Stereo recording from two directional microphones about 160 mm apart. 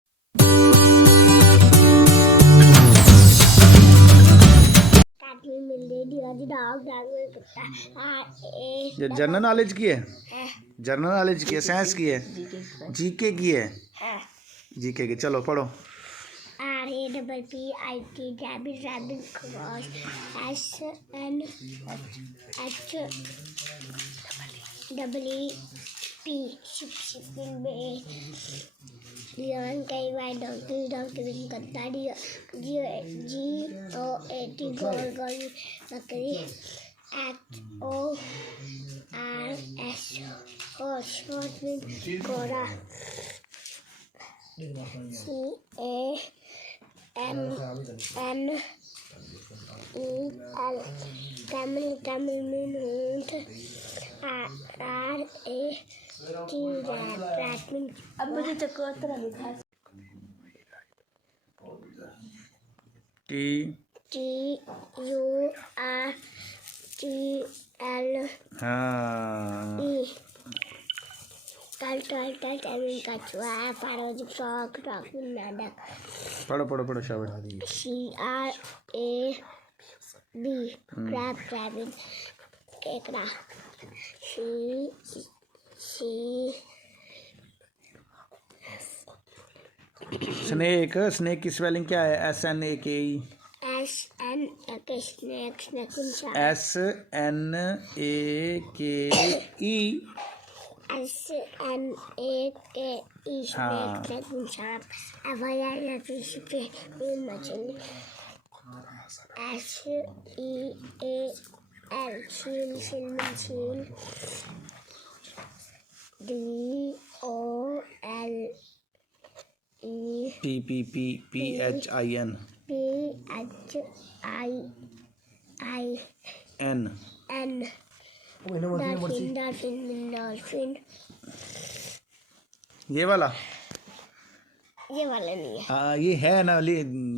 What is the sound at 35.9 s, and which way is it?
A child's voice, 25° left (ahead or behind).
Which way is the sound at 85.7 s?
30° left (ahead or behind).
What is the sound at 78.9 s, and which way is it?
Speech, 40° right (ahead or behind).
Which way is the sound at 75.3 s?
60° left (ahead or behind).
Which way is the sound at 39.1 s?
25° left (ahead or behind).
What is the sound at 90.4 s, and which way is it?
Speech, 10° left (ahead or behind).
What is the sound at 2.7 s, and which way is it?
Music, centre (ahead or behind).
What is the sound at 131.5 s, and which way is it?
Dog, 50° left (ahead or behind).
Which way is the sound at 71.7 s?
25° left (ahead or behind).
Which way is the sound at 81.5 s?
40° left (ahead or behind).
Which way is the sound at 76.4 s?
15° left (ahead or behind).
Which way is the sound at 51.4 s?
15° left (ahead or behind).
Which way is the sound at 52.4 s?
45° left (ahead or behind).